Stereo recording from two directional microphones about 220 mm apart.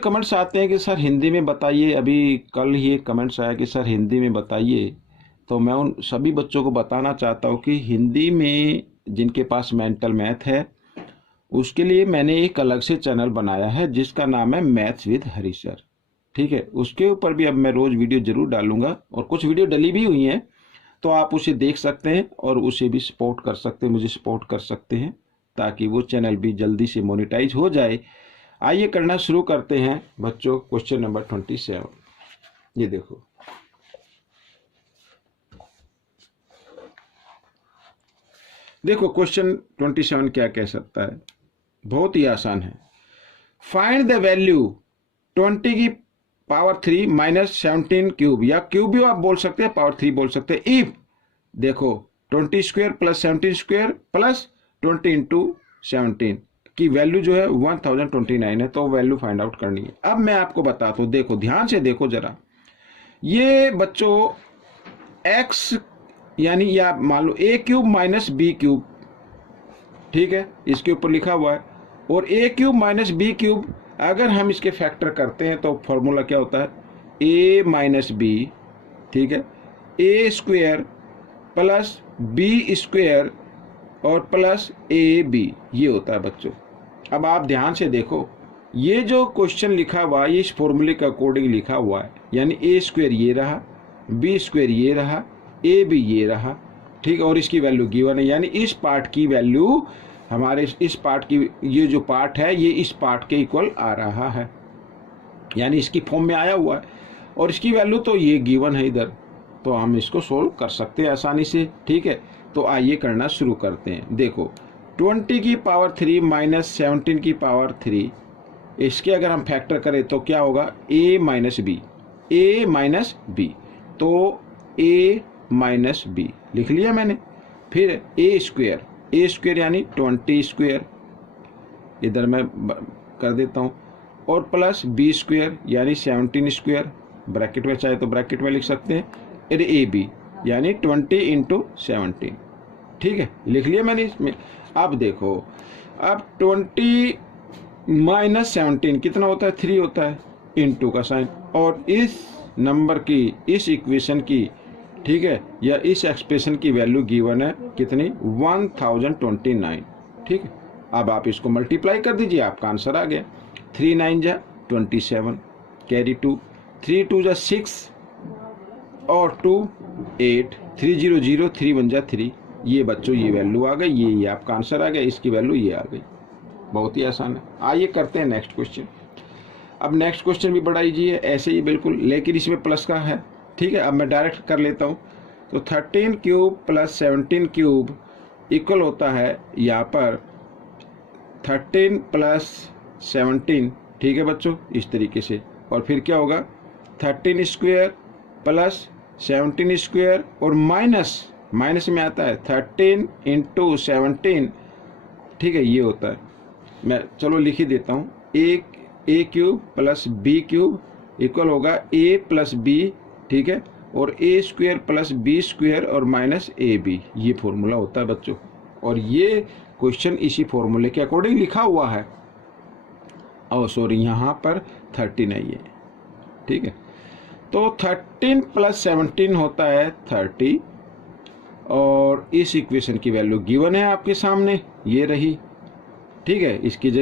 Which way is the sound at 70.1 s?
30° right (ahead or behind).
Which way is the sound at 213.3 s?
35° right (ahead or behind).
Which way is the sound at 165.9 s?
35° right (ahead or behind).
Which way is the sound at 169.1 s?
35° right (ahead or behind).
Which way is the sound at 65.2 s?
40° right (ahead or behind).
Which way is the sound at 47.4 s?
35° right (ahead or behind).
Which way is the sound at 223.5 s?
35° right (ahead or behind).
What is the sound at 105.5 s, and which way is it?
Speech, 30° right (ahead or behind).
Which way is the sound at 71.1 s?
30° right (ahead or behind).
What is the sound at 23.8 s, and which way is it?
Speech, 25° right (ahead or behind).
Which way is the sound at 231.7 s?
35° right (ahead or behind).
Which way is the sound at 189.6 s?
35° right (ahead or behind).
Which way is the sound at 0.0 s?
25° right (ahead or behind).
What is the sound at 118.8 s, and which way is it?
Speech, 35° right (ahead or behind).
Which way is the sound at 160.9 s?
30° right (ahead or behind).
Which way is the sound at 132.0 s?
35° right (ahead or behind).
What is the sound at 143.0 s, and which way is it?
Speech, 35° right (ahead or behind).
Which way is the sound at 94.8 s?
30° right (ahead or behind).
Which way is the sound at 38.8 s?
35° right (ahead or behind).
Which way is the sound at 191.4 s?
35° right (ahead or behind).